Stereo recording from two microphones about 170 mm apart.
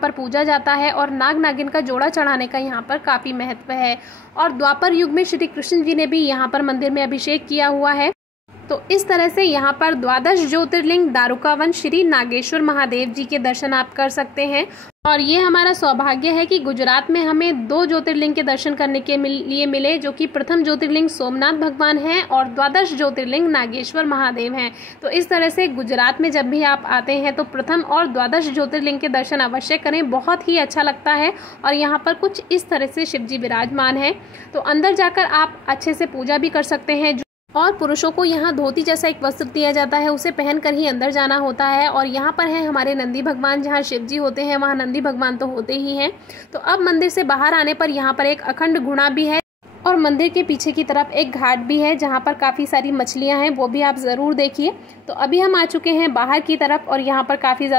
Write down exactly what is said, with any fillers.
पर पूजा जाता है और नाग नागिन का जोड़ा चढ़ाने का यहाँ पर काफ़ी महत्व है। और द्वापर युग में श्री कृष्ण जी ने भी यहाँ पर मंदिर में अभिषेक किया हुआ है। तो इस तरह से यहाँ पर द्वादश ज्योतिर्लिंग दारुकावन श्री नागेश्वर महादेव जी के दर्शन आप कर सकते हैं। और ये हमारा सौभाग्य है कि गुजरात में हमें दो ज्योतिर्लिंग के दर्शन करने के लिए मिले, जो कि प्रथम ज्योतिर्लिंग सोमनाथ भगवान हैं और द्वादश ज्योतिर्लिंग नागेश्वर महादेव हैं। तो इस तरह से गुजरात में जब भी आप आते हैं तो प्रथम और द्वादश ज्योतिर्लिंग के दर्शन अवश्य करें, बहुत ही अच्छा लगता है। और यहाँ पर कुछ इस तरह से शिव जी विराजमान है। तो अंदर जाकर आप अच्छे से पूजा भी कर सकते हैं। और पुरुषों को यहाँ धोती जैसा एक वस्त्र दिया जाता है, उसे पहनकर ही अंदर जाना होता है। और यहाँ पर है हमारे नंदी भगवान, जहाँ शिव जी होते हैं वहाँ नंदी भगवान तो होते ही हैं। तो अब मंदिर से बाहर आने पर यहाँ पर एक अखंड घुड़ा भी है और मंदिर के पीछे की तरफ एक घाट भी है जहाँ पर काफ़ी सारी मछलियाँ हैं, वो भी आप ज़रूर देखिए। तो अभी हम आ चुके हैं बाहर की तरफ और यहाँ पर काफ़ी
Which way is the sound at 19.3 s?
25° left (ahead or behind).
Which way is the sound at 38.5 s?
25° left (ahead or behind).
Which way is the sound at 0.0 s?
20° left (ahead or behind).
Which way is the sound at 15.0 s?
30° left (ahead or behind).